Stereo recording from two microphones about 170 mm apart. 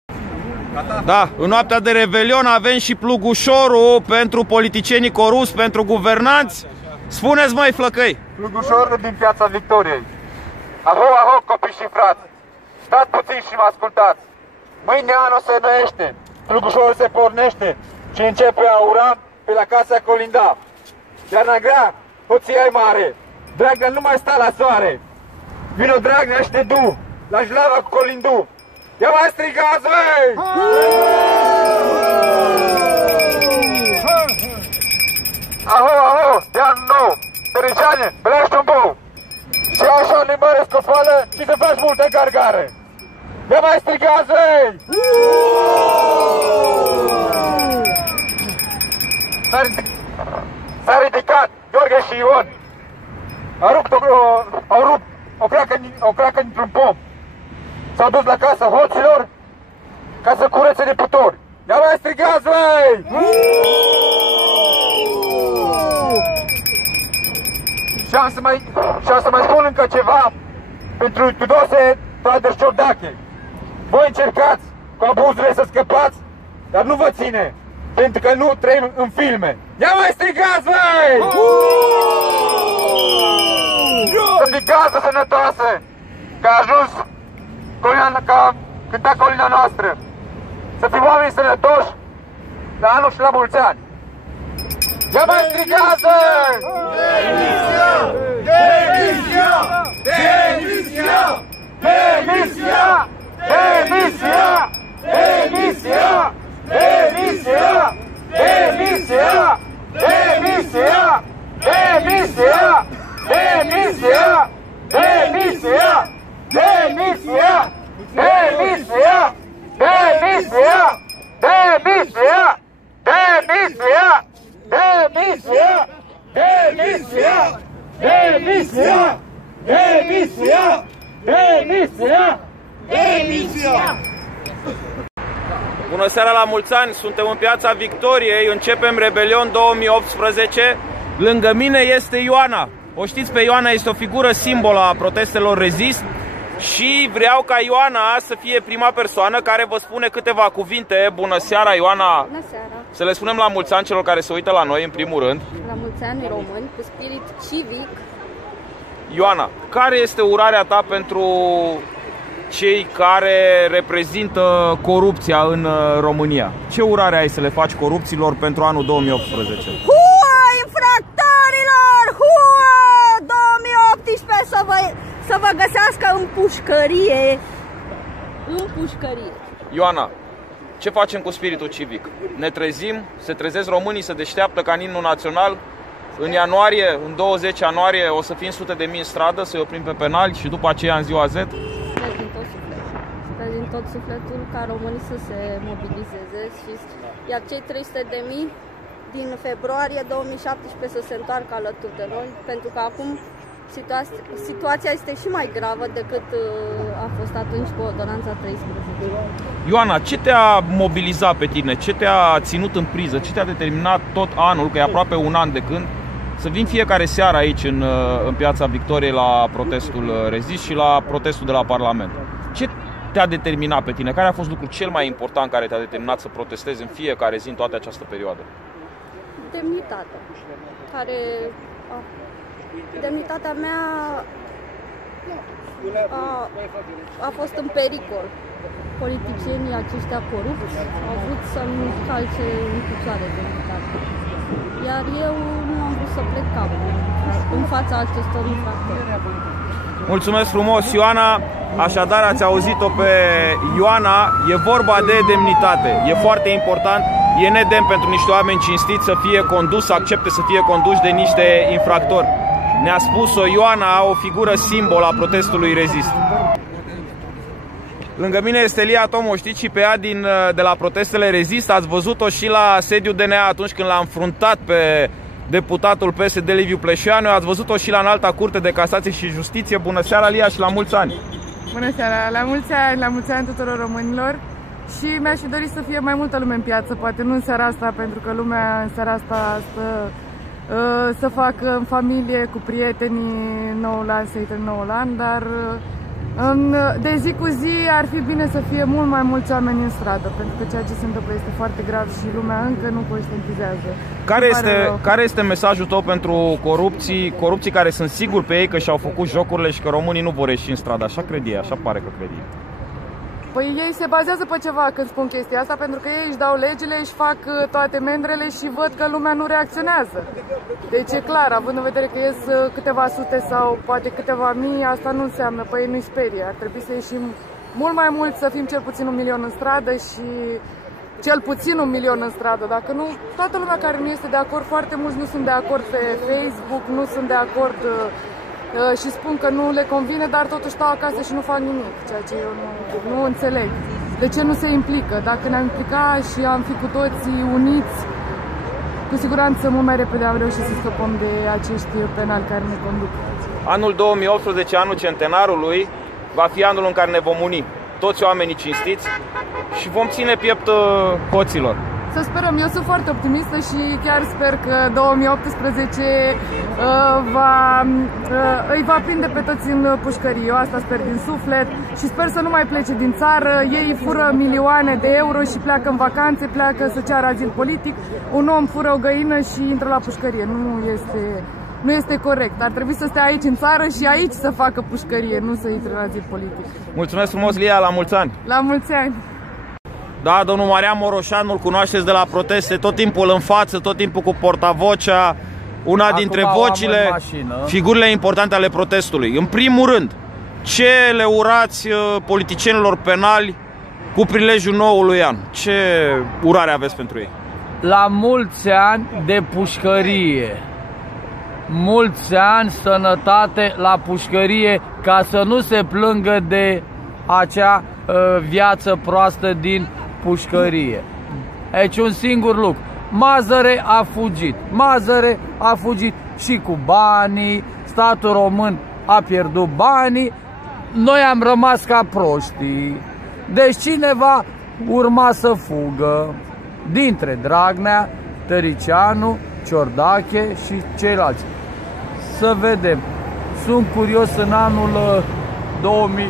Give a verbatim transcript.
Da, în noaptea de Revelion avem și plugușorul pentru politicienii corupți, pentru guvernanți. Spuneți, măi, flăcăi! Plugușorul din Piața Victoriei. Aho, aho, copii și frați! Stați puțin și mă ascultați! Mâine anul se înnoiește, plugușorul se pornește și începe a ura pe la casa colinda. Iarna grea, hoția e mare, Dragnea nu mai sta la soare. Vino Dragnea și te du la Jlava cu colindu. Ia mai strigați, băi! Aho, aho, ia nou, tăriciane, blești un bou. Și așa limbără scofală și să faci multe gargare. Ia mai strigați, băi! S-a ridicat Gheorghe și Ion. Au rupt o, au rupt o cracă, o cracă dintr-un pom. S-au dus la casa hoților ca să curețe de putori. Ia mai strigați, băi! Și am să mai, și am să mai spun încă ceva pentru Tudose Toader Ciordache. Voi încercați cu abuzurile să scăpați, dar nu vă ține, pentru că nu trăim în filme. Ia mai strigați, băi! Să fii gază sănătoasă, că a ajuns colina, ca cânta colina noastră. Să fim oameni sănătoși la anul și la mulți ani. Ia mai strigați, băi! Demisia! Demisia! Demisia! Demisia! Demisia! Demisia! Demisia! Demisia! Demisia! Demisia! Demisia! Demisia! Demisia! Demisia! Demisia! Demisia! Demisia! Demisia! Demisia! Demisia! Demisia! Demisia! Demisia! Bună seara, la mulți ani! Suntem în Piața Victoriei, începem Rebelion două mii optsprezece. Lângă mine este Ioana. O știți pe Ioana, este o figură simbolă a protestelor Rezist și vreau ca Ioana să fie prima persoană care vă spune câteva cuvinte. Bună seara, Ioana! Bună seara! Să le spunem la mulți ani celor care se uită la noi, în primul rând. La mulți ani români, cu spirit civic. Ioana, care este urarea ta pentru cei care reprezintă corupția în România? Ce urare ai să le faci corupților pentru anul două mii optsprezece? Hua infractorilor! Hua două mii optsprezece să vă, să vă găsească în pușcărie! În pușcărie! Ioana, ce facem cu spiritul civic? Ne trezim, se trezesc românii, se deșteaptă ca în imnul național. În ianuarie, în douăzeci ianuarie, o să fim sute de mii în stradă, să-i oprim pe penali și după aceea în ziua Z. Sper din tot sufletul. Sper din tot sufletul ca românii să se mobilizeze și iar cei trei sute de mii din februarie două mii șaptesprezece să se întoarcă alături de noi, pentru că acum situația, situația este și mai gravă decât a fost atunci cu ordonanța treisprezece. Ioana, ce te-a mobilizat pe tine? Ce te-a ținut în priză? Ce te-a determinat tot anul, că e aproape un an de când, să vin fiecare seară aici în, în Piața Victoriei la protestul Rezist și la protestul de la Parlament? Ce te-a determinat pe tine? Care a fost lucrul cel mai important care te-a determinat să protestezi în fiecare zi în toată această perioadă? Demnitate, care a, demnitatea mea a, a fost în pericol. Politicienii aceștia corupți au vrut să-mi calce în picioare demnitatea. Iar eu nu am vrut să plec capul în fața acestor infractori. Mulțumesc frumos, Ioana! Așadar, ați auzit-o pe Ioana, e vorba de demnitate. E foarte important, e nedemn pentru niște oameni cinstiți să fie condus, să accepte să fie conduși de niște infractori. Ne-a spus-o Ioana, o figură simbol a protestului Rezist. Lângă mine este Lia Tomo, știți, și pe ea din, de la protestele Rezist. Ați văzut-o și la sediul D N A atunci când l-a înfruntat pe deputatul P S D Liviu Pleșeanu. Ați văzut-o și la Înalta Curte de Casație și Justiție. Bună seara, Lia, și la mulți ani! Bună seara! La mulți ani, la mulți ani tuturor românilor! Și mi-aș fi dorit să fie mai multă lume în piață, poate nu în seara asta, pentru că lumea în seara asta stă uh, să facă în familie, cu prietenii, noul an, să intre noul an, dar uh, de zi cu zi ar fi bine să fie mult mai mulți oameni în stradă, pentru că ceea ce se întâmplă este foarte grav și lumea încă nu conștientizează. Care este, care este mesajul tău pentru corupții, corupții care sunt siguri pe ei că și-au făcut jocurile și că românii nu vor ieși în stradă? Așa cred ei, așa pare că cred ei. Păi ei se bazează pe ceva când spun chestia asta, pentru că ei își dau legile, își fac toate mendrele și văd că lumea nu reacționează. Deci e clar, având în vedere că ies câteva sute sau poate câteva mii, asta nu înseamnă, păi nu-i sperie. Ar trebui să ieșim mult mai mult, să fim cel puțin un milion în stradă și cel puțin un milion în stradă. Dacă nu, toată lumea care nu este de acord, foarte mulți nu sunt de acord pe Facebook, nu sunt de acord și spun că nu le convine, dar totuși stau acasă și nu fac nimic, ceea ce eu nu, nu înțeleg. De ce nu se implică? Dacă ne-am implicat și am fi cu toții uniți, cu siguranță mult mai repede am reușit să scăpăm de acești penali care ne conduc. Anul două mii optsprezece, anul centenarului, va fi anul în care ne vom uni, toți oamenii cinstiți, și vom ține piept hoților. Să sperăm, eu sunt foarte optimistă și chiar sper că două mii optsprezece uh, va, uh, îi va prinde pe toți în pușcărie. Eu asta sper din suflet și sper să nu mai plece din țară. Ei fură milioane de euro și pleacă în vacanțe, pleacă să ceară azil politic. Un om fură o găină și intră la pușcărie. Nu este, nu este corect. Ar trebui să stea aici în țară și aici să facă pușcărie, nu să intre la azil politic. Mulțumesc frumos, Lia, la mulți ani! La mulți ani! Da, domnul Marian Moroșan, îl cunoașteți de la proteste, tot timpul în față, tot timpul cu portavocea, una Acum dintre vocile, figurile importante ale protestului. În primul rând, ce le urați politicienilor penali cu prilejul noului an? Ce urare aveți pentru ei? La mulți ani de pușcărie, mulți ani sănătate la pușcărie, ca să nu se plângă de acea uh, viață proastă din pușcărie. Deci un singur lucru. Mazăre a fugit. Mazăre a fugit și cu banii. Statul român a pierdut banii. Noi am rămas ca proștii. Deci cineva urma să fugă dintre Dragnea, Tăricianu, Ciordache și ceilalți. Să vedem. Sunt curios în anul două mii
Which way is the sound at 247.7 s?
25° left (ahead or behind).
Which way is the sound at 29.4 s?
5° left (ahead or behind).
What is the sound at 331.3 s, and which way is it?
Speech, 20° left (ahead or behind).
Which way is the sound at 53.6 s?
15° right (ahead or behind).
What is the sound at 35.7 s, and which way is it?
Music, 10° right (ahead or behind).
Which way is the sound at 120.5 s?
5° left (ahead or behind).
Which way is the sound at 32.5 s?
10° left (ahead or behind).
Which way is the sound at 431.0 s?
Centre (ahead or behind).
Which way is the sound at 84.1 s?
25° right (ahead or behind).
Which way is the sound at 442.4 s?
20° left (ahead or behind).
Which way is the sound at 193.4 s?
20° left (ahead or behind).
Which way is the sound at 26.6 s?
45° right (ahead or behind).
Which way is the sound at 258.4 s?
5° right (ahead or behind).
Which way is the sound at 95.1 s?
25° right (ahead or behind).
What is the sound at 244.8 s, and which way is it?
Speech, 25° left (ahead or behind).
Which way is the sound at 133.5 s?
55° right (ahead or behind).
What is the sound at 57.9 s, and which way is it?
A man's voice, 20° right (ahead or behind).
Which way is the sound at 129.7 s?
55° right (ahead or behind).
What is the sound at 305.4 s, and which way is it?
Speech, 10° right (ahead or behind).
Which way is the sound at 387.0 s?
10° right (ahead or behind).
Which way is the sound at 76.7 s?
45° right (ahead or behind).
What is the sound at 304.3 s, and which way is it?
Speech, 15° right (ahead or behind).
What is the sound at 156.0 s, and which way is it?
Speech, 20° left (ahead or behind).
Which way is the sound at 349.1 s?
20° left (ahead or behind).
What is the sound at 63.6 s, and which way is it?
Music, 15° left (ahead or behind).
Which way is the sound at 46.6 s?
10° left (ahead or behind).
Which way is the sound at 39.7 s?
20° right (ahead or behind).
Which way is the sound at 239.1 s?
20° left (ahead or behind).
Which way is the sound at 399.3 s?
Centre (ahead or behind).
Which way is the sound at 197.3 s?
20° left (ahead or behind).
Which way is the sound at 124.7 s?
25° right (ahead or behind).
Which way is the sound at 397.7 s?
Centre (ahead or behind).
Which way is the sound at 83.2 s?
15° left (ahead or behind).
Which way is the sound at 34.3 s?
10° left (ahead or behind).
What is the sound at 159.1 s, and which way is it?
A man's voice, 10° right (ahead or behind).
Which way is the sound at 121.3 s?
10° left (ahead or behind).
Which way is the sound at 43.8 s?
30° right (ahead or behind).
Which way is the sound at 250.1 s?
10° right (ahead or behind).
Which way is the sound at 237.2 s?
20° left (ahead or behind).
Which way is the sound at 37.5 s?
10° right (ahead or behind).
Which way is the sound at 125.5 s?
55° right (ahead or behind).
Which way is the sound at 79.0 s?
40° right (ahead or behind).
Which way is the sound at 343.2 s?
20° left (ahead or behind).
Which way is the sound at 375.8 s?
15° left (ahead or behind).